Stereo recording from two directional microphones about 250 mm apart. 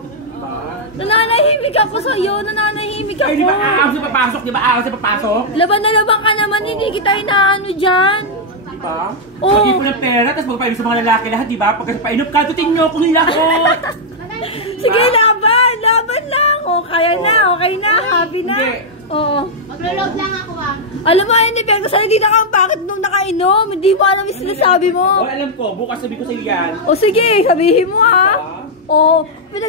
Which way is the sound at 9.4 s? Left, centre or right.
Left.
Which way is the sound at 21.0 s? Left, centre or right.
Left.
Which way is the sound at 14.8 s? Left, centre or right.
Left.